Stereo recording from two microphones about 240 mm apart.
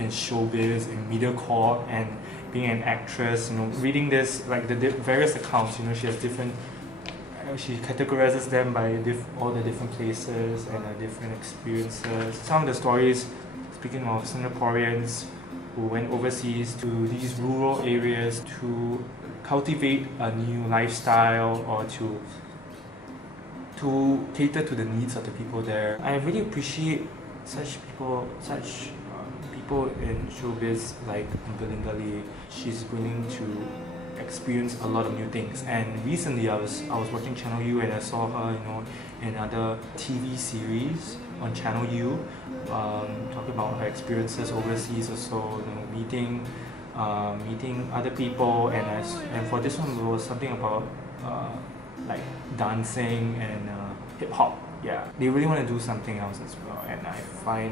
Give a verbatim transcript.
in showbiz, in media corps, and being an actress. You know, reading this, like the various accounts, you know, she has different. She categorizes them by diff all the different places and uh, different experiences. Some of the stories, speaking of Singaporeans who went overseas to these rural areas to cultivate a new lifestyle or to to cater to the needs of the people there. I really appreciate such people, such um, people in showbiz like Belinda Lee. She's willing to experience a lot of new things. And recently, I was I was watching Channel U and I saw her, you know, in another T V series on Channel U, um, talking about her experiences overseas or so, you know, meeting, uh, meeting other people. And I, and for this one, it was something about uh, like dancing and uh, hip hop. Yeah, they really want to do something else as well, and I find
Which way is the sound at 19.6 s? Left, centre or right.
Centre.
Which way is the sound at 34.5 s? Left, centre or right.
Centre.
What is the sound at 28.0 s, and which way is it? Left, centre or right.
Speech, right.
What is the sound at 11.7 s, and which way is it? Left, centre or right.
Speech, centre.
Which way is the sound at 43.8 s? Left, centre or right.
Centre.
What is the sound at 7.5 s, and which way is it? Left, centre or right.
Speech, centre.